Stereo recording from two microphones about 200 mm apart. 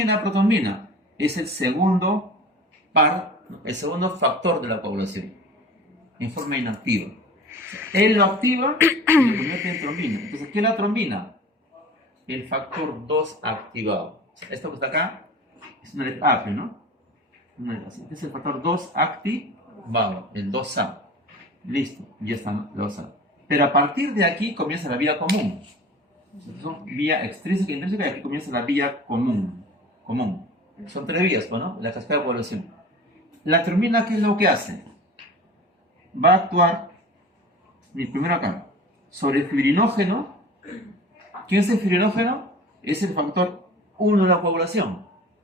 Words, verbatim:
predomina. Es el segundo par, el segundo factor de la coagulación, en forma inactiva. Él lo activa y lo convierte en trombina. Entonces, ¿qué es la trombina? El factor dos activado. O sea, esto que está acá es una letra A, ¿no? Una letra A. Este es el factor dos activado, el dos A. Listo, ya está el dos A. Pero a partir de aquí comienza la vía común. Entonces, son vía extrínseca e intrínseca y aquí comienza la vía común. común. Son tres vías, ¿no? La cascada de coagulación. La trombina, ¿qué es lo que hace? Va a actuar, primero acá, sobre el fibrinógeno. ¿Quién es el fibrinógeno? Es el factor uno de la coagulación.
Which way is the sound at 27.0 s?
55° right (ahead or behind).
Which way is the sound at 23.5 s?
45° right (ahead or behind).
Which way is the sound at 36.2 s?
50° right (ahead or behind).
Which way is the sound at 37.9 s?
55° right (ahead or behind).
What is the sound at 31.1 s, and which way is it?
Speech, 60° right (ahead or behind).